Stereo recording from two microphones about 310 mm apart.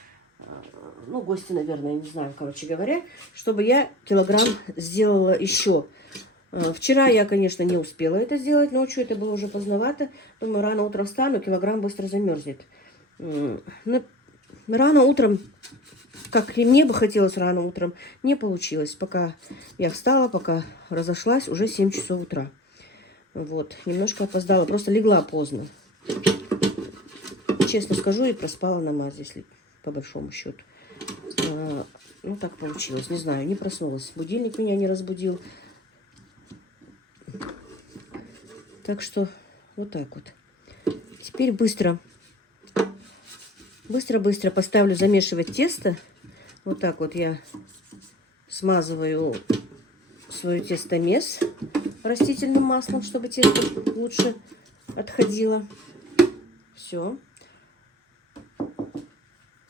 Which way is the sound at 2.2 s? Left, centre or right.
Left.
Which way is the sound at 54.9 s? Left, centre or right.
Left.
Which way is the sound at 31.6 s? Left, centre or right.
Left.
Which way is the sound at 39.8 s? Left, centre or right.
Left.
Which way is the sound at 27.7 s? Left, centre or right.
Left.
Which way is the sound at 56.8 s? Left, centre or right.
Left.